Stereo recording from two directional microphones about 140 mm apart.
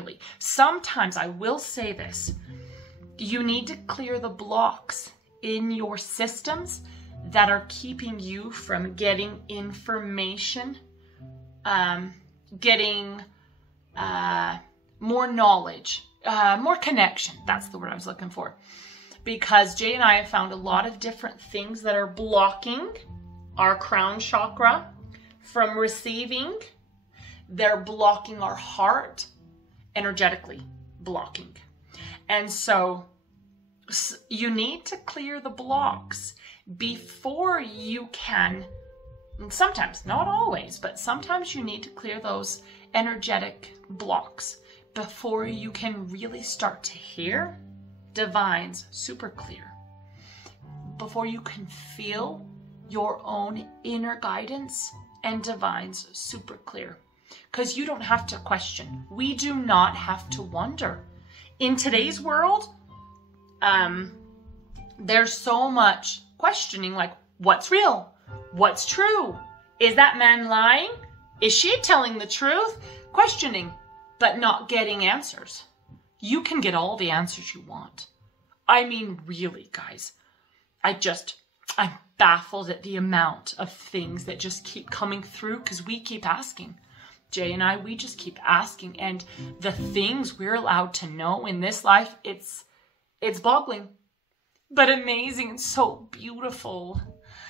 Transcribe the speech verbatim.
Sometimes, I will say this, you need to clear the blocks in your systems that are keeping you from getting information, um, getting uh, more knowledge, uh, more connection. That's the word I was looking for. Because Jay and I have found a lot of different things that are blocking our crown chakra from receiving. They're blocking our heart, energetically blocking. And so you need to clear the blocks before you can, sometimes, not always, but sometimes you need to clear those energetic blocks before you can really start to hear divines super clear, before you can feel your own inner guidance and divines super clear. Because you don't have to question. We do not have to wonder. In today's world, um, there's so much questioning, like, what's real? What's true? Is that man lying? Is she telling the truth? Questioning, but not getting answers. You can get all the answers you want. I mean, really, guys, I just, I'm baffled at the amount of things that just keep coming through because we keep asking. Jay and I, we just keep asking, and the things we're allowed to know in this life, it's, it's boggling, but amazing and so beautiful.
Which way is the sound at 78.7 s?
45° left (ahead or behind).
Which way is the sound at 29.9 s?
40° left (ahead or behind).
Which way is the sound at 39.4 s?
40° left (ahead or behind).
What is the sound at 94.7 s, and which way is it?
A woman's voice, 45° left (ahead or behind).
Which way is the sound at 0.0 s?
40° left (ahead or behind).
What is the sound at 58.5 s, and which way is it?
A woman's voice, 40° left (ahead or behind).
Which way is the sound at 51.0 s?
45° left (ahead or behind).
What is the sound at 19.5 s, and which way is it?
A woman's voice, 45° left (ahead or behind).